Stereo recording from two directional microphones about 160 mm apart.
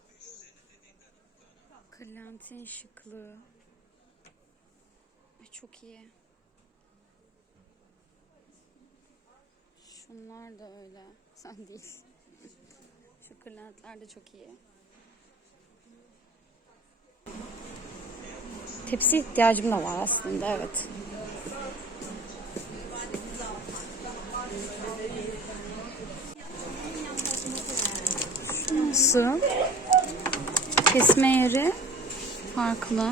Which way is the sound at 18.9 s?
10° left (ahead or behind).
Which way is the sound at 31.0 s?
10° left (ahead or behind).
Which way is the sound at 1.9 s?
15° left (ahead or behind).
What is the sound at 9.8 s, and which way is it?
A woman's voice, 20° left (ahead or behind).